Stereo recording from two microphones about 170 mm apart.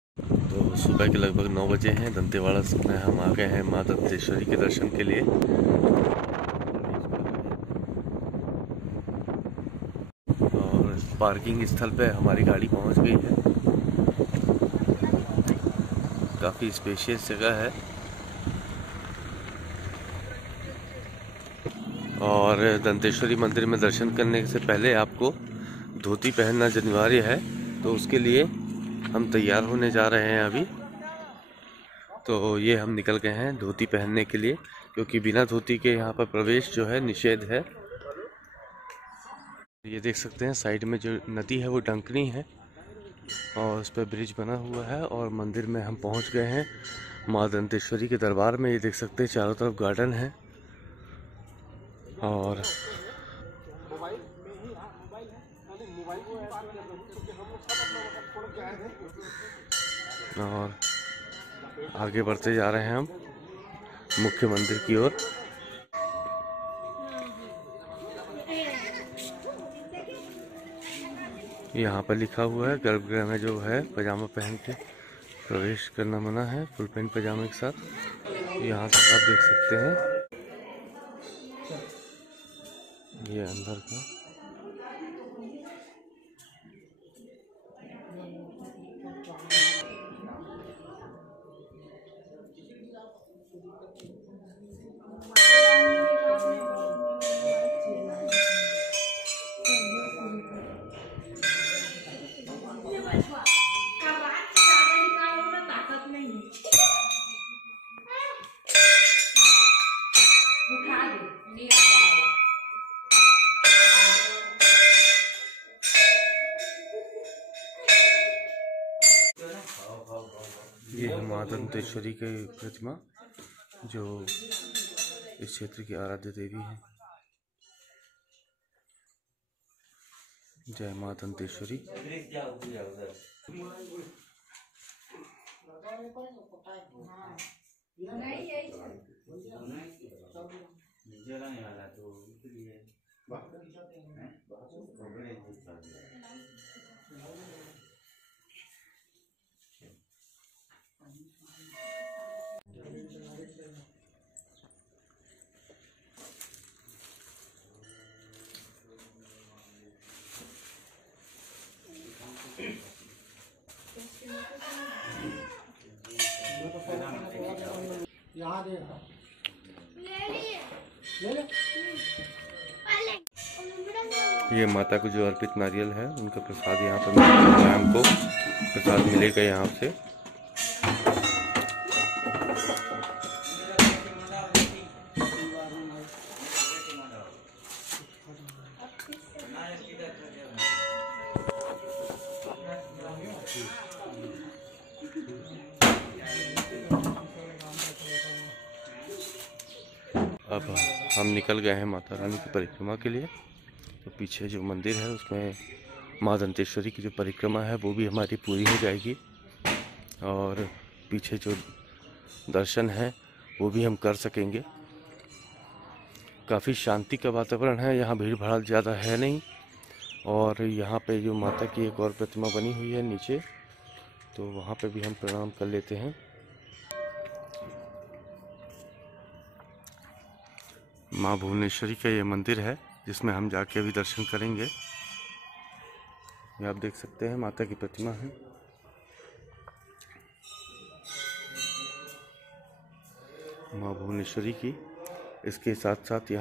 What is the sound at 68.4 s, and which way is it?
Children playing, 90° left.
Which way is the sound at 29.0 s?
Centre (ahead or behind).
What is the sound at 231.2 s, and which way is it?
Speech, centre (ahead or behind).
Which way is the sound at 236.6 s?
10° left (ahead or behind).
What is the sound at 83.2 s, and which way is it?
Speech, 15° right (ahead or behind).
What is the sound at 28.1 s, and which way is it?
Speech, 20° right (ahead or behind).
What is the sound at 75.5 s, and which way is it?
Speech, 10° left (ahead or behind).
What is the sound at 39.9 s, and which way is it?
Speech, 10° right (ahead or behind).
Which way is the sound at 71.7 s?
10° left (ahead or behind).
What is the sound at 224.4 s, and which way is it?
Speech, 5° right (ahead or behind).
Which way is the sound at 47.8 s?
25° left (ahead or behind).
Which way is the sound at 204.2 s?
10° left (ahead or behind).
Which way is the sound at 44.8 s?
5° left (ahead or behind).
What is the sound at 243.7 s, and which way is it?
Speech, centre (ahead or behind).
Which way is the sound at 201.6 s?
Centre (ahead or behind).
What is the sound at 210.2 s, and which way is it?
Speech, centre (ahead or behind).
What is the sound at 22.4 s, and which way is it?
Speech, 5° right (ahead or behind).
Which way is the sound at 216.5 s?
Centre (ahead or behind).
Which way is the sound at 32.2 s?
5° left (ahead or behind).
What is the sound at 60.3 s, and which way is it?
Speech, 10° left (ahead or behind).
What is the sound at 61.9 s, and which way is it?
Speech, 15° left (ahead or behind).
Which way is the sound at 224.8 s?
15° right (ahead or behind).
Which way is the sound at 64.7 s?
15° left (ahead or behind).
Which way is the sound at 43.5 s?
10° right (ahead or behind).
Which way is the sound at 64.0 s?
5° right (ahead or behind).